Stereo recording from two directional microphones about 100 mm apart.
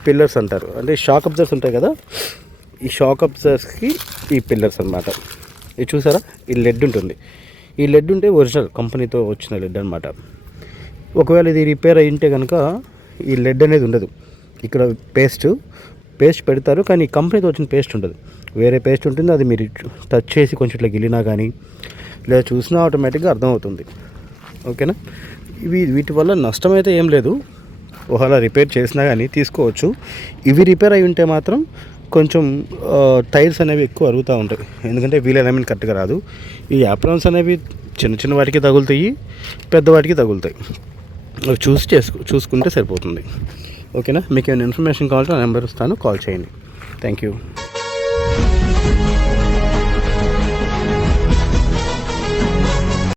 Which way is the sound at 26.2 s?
70° right (ahead or behind).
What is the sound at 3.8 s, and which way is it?
Speech, centre (ahead or behind).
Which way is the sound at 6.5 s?
5° right (ahead or behind).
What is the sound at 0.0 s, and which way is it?
Speech, 30° right (ahead or behind).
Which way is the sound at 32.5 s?
45° right (ahead or behind).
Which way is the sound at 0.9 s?
55° right (ahead or behind).